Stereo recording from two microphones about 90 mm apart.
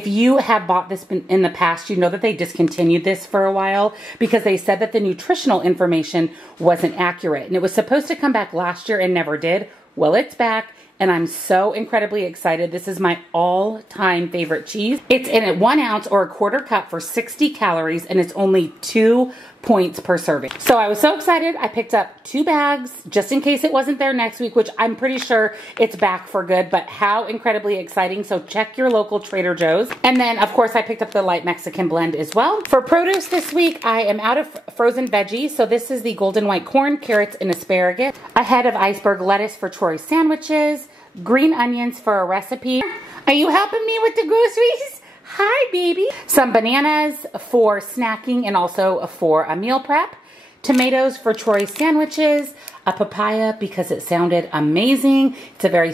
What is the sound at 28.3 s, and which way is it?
A woman's voice, 15° right (ahead or behind).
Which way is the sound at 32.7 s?
5° right (ahead or behind).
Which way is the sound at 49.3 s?
20° right (ahead or behind).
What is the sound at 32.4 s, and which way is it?
Speech, 25° right (ahead or behind).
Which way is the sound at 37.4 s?
5° right (ahead or behind).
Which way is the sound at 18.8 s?
5° right (ahead or behind).